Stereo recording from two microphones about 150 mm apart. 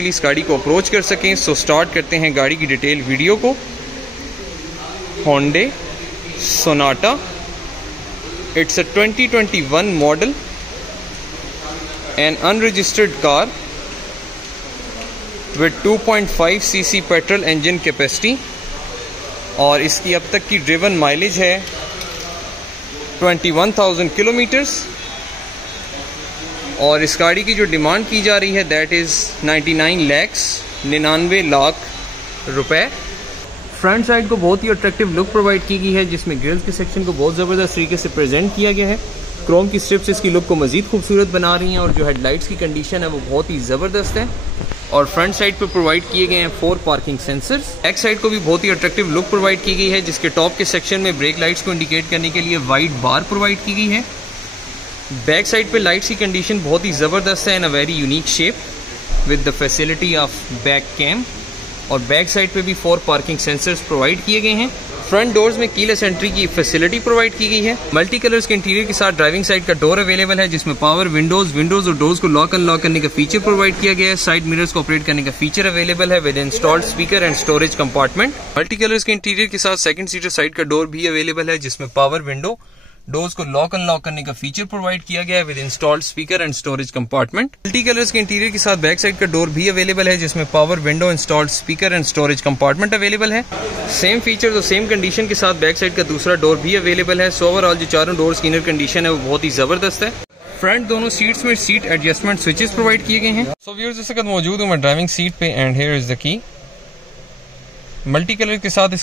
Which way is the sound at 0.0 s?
5° right (ahead or behind).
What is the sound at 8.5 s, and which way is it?
Speech, centre (ahead or behind).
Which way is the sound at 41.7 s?
30° right (ahead or behind).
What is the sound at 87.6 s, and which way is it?
Speech, 15° right (ahead or behind).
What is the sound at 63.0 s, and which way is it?
Speech, 5° left (ahead or behind).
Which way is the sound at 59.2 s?
20° left (ahead or behind).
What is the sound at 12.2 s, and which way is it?
Speech, centre (ahead or behind).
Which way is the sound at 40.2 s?
30° right (ahead or behind).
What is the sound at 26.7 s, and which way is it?
Speech, 5° right (ahead or behind).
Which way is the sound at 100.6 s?
10° left (ahead or behind).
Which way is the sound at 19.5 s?
10° right (ahead or behind).